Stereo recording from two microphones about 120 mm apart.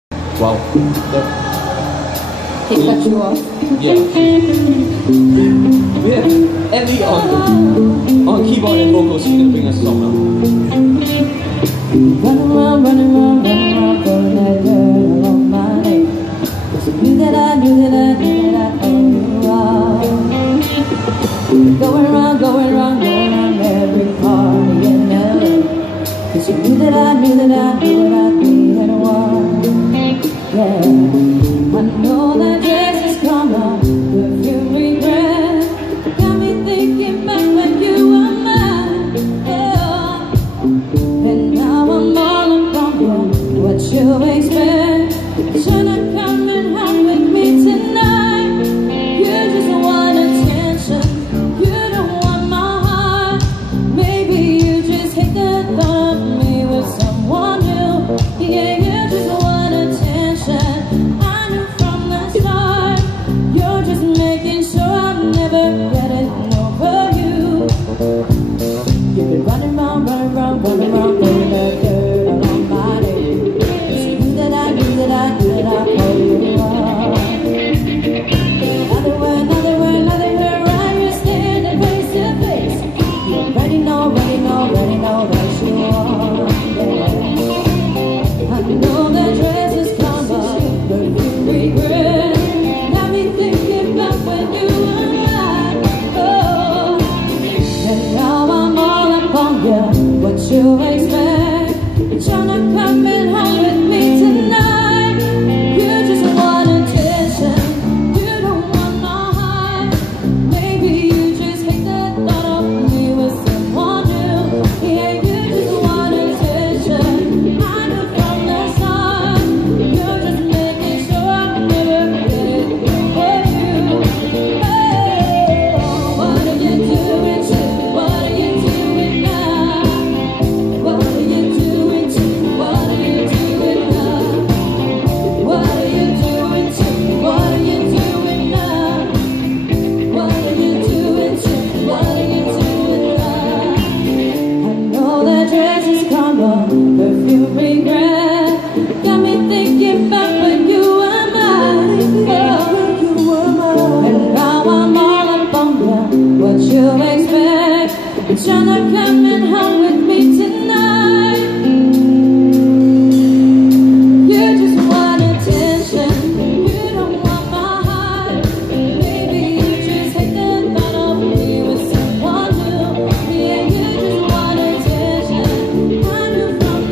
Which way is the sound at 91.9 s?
45° right (ahead or behind).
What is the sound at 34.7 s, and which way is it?
Music, 45° right (ahead or behind).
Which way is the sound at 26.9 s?
45° right (ahead or behind).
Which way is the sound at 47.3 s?
45° right (ahead or behind).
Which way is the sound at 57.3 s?
40° right (ahead or behind).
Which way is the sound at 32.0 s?
40° right (ahead or behind).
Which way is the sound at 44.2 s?
45° right (ahead or behind).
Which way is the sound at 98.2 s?
40° right (ahead or behind).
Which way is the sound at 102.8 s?
45° right (ahead or behind).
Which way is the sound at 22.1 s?
40° right (ahead or behind).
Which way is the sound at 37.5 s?
45° right (ahead or behind).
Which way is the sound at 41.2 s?
45° right (ahead or behind).